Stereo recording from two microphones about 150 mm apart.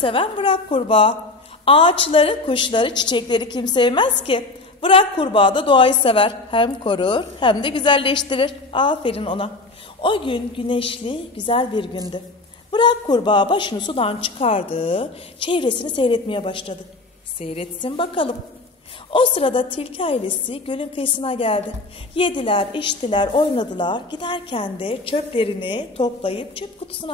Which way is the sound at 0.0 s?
35° left (ahead or behind).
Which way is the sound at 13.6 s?
30° left (ahead or behind).